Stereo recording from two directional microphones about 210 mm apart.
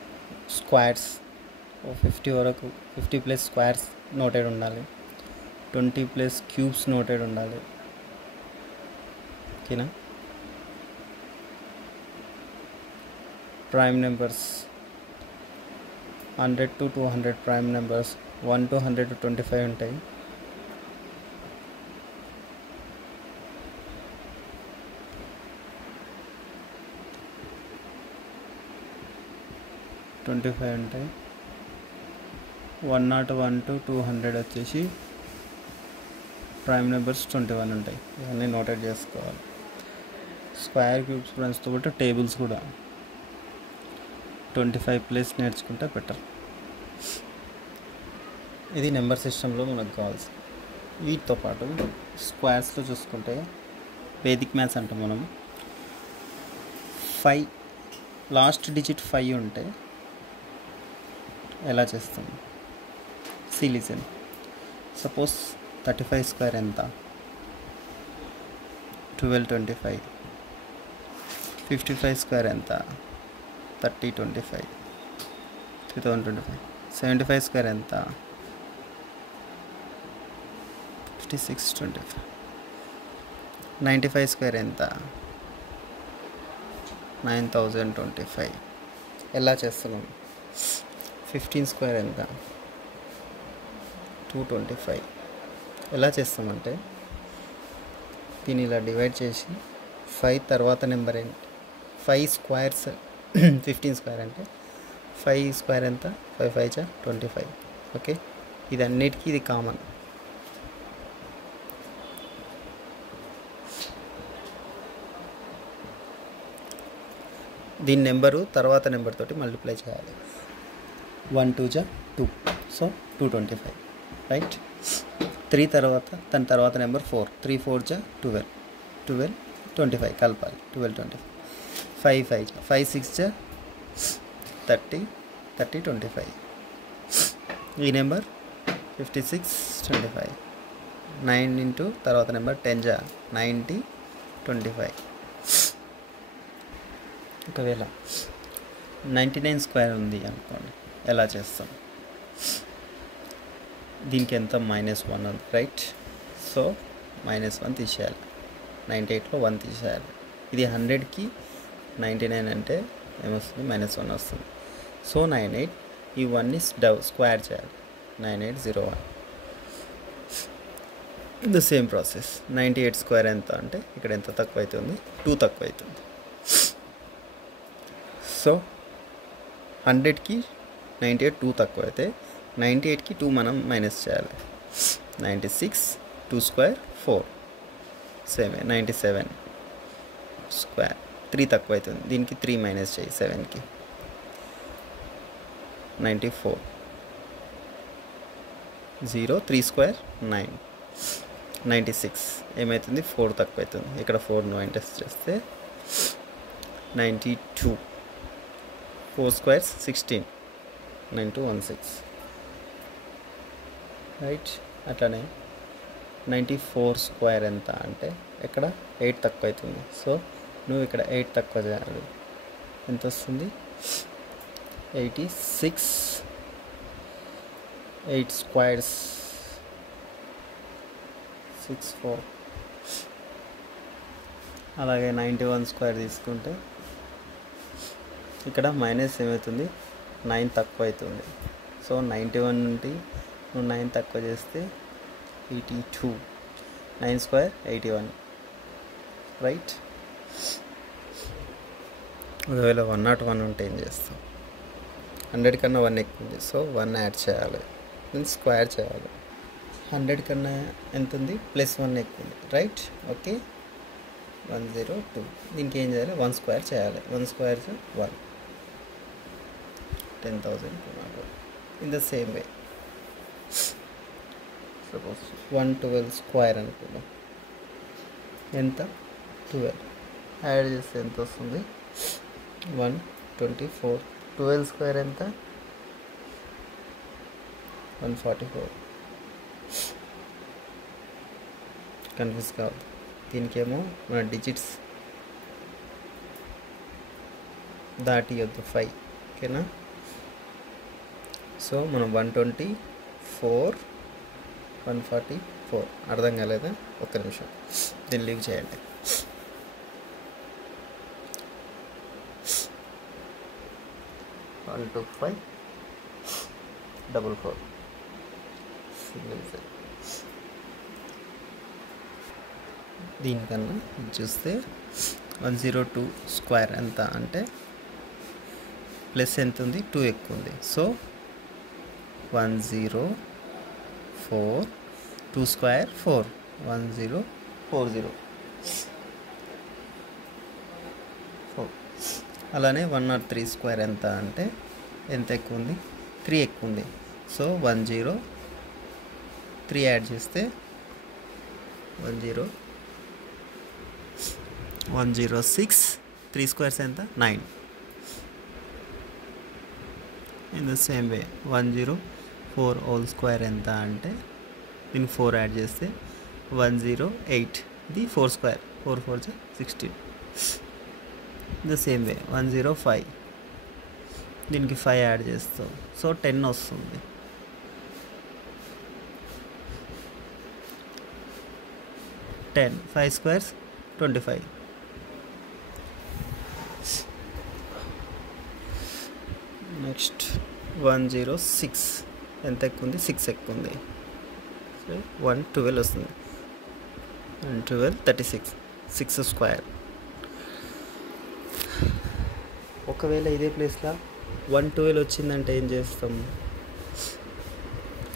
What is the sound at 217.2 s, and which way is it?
Speech, 50° right (ahead or behind).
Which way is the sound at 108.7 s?
55° right (ahead or behind).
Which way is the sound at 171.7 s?
60° right (ahead or behind).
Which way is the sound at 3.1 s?
25° right (ahead or behind).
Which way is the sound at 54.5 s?
55° right (ahead or behind).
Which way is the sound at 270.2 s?
35° right (ahead or behind).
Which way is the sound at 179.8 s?
55° right (ahead or behind).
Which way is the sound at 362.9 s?
60° right (ahead or behind).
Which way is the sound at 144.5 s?
50° right (ahead or behind).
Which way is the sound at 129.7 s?
30° right (ahead or behind).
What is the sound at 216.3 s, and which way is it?
Speech, 25° right (ahead or behind).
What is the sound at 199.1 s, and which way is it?
Speech, 60° right (ahead or behind).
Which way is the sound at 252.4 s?
65° right (ahead or behind).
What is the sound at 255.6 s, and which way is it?
Speech, 55° right (ahead or behind).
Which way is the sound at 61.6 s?
50° right (ahead or behind).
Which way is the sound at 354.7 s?
65° right (ahead or behind).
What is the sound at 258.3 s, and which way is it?
Speech, 55° right (ahead or behind).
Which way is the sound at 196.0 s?
60° right (ahead or behind).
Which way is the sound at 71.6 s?
60° right (ahead or behind).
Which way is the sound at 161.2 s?
35° right (ahead or behind).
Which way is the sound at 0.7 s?
20° right (ahead or behind).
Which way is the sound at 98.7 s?
45° right (ahead or behind).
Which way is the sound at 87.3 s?
70° right (ahead or behind).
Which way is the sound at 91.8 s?
45° right (ahead or behind).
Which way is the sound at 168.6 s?
55° right (ahead or behind).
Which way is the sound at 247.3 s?
15° right (ahead or behind).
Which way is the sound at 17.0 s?
40° right (ahead or behind).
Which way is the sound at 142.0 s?
60° right (ahead or behind).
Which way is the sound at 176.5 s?
70° right (ahead or behind).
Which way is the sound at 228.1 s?
25° right (ahead or behind).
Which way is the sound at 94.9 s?
45° right (ahead or behind).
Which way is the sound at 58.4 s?
30° right (ahead or behind).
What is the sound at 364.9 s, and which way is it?
Speech, 55° right (ahead or behind).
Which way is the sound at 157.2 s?
55° right (ahead or behind).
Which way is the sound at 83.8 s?
65° right (ahead or behind).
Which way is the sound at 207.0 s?
65° right (ahead or behind).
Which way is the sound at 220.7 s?
50° right (ahead or behind).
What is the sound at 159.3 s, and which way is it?
Speech, 55° right (ahead or behind).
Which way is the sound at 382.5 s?
55° right (ahead or behind).